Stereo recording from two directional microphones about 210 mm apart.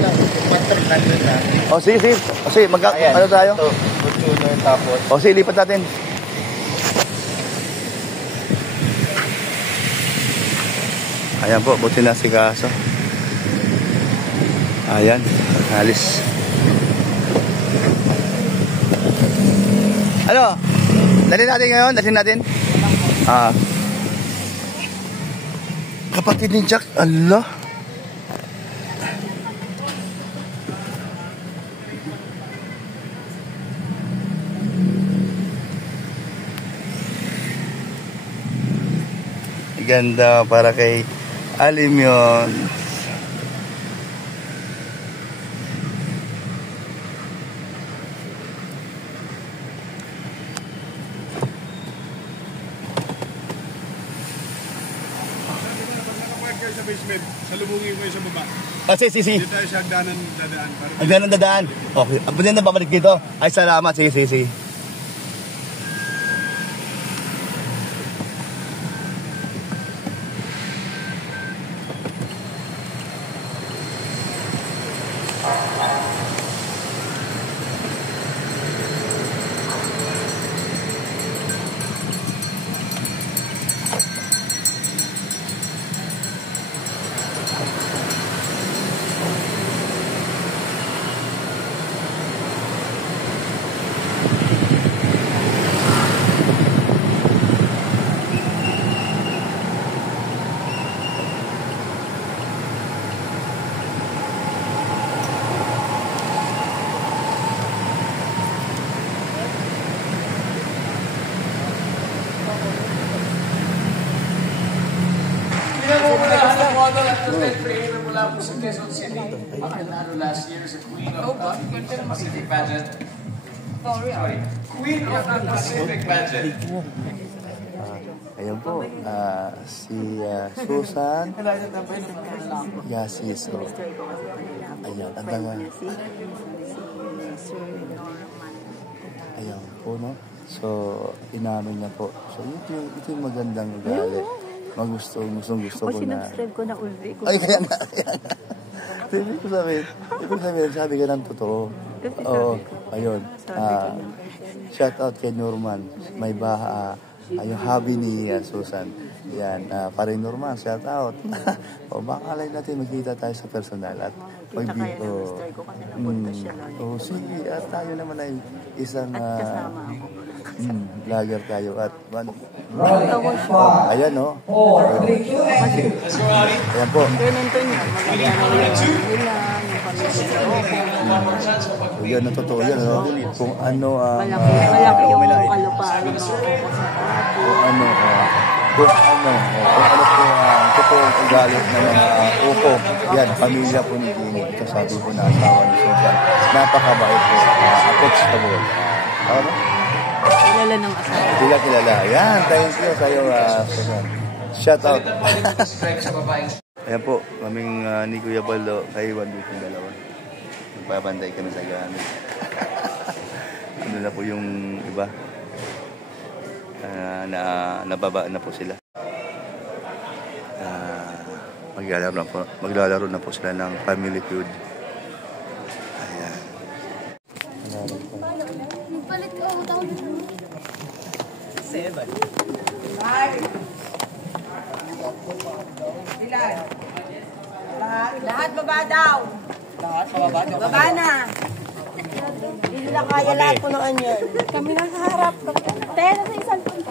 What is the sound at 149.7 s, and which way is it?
Speech, centre (ahead or behind).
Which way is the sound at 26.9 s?
5° right (ahead or behind).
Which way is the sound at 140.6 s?
20° left (ahead or behind).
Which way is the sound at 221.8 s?
5° left (ahead or behind).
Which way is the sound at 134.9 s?
20° left (ahead or behind).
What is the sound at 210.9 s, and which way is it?
Speech, 20° right (ahead or behind).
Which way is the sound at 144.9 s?
20° left (ahead or behind).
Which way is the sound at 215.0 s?
5° left (ahead or behind).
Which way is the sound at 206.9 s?
10° right (ahead or behind).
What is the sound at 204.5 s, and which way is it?
Speech, 20° left (ahead or behind).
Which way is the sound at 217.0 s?
Centre (ahead or behind).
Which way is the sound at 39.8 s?
25° left (ahead or behind).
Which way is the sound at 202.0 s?
20° left (ahead or behind).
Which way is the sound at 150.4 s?
20° left (ahead or behind).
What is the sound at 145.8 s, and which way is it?
Speech, 5° left (ahead or behind).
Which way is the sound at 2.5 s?
10° left (ahead or behind).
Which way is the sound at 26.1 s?
30° left (ahead or behind).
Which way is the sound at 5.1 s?
10° left (ahead or behind).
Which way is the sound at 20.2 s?
25° left (ahead or behind).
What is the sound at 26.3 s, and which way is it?
Speech, 10° left (ahead or behind).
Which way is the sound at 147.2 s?
20° left (ahead or behind).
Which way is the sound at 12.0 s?
25° left (ahead or behind).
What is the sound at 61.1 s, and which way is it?
A man's voice, 30° right (ahead or behind).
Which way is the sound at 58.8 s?
30° right (ahead or behind).